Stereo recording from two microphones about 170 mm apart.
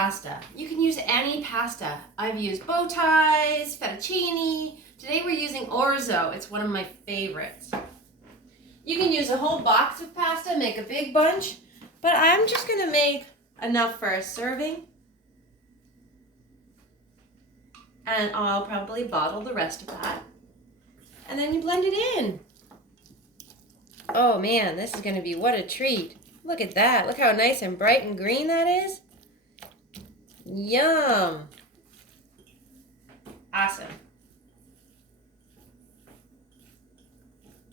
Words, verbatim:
Pasta. You can use any pasta. I've used bow ties, fettuccine. Today we're using orzo. It's one of my favorites. You can use a whole box of pasta, make a big bunch, but I'm just gonna make enough for a serving. And I'll probably bottle the rest of that. And then you blend it in. Oh man, this is gonna be what a treat. Look at that, look how nice and bright and green that is. Yum. Awesome.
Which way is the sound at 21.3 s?
35° left (ahead or behind).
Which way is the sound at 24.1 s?
65° left (ahead or behind).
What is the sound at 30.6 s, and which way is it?
Speech, 65° left (ahead or behind).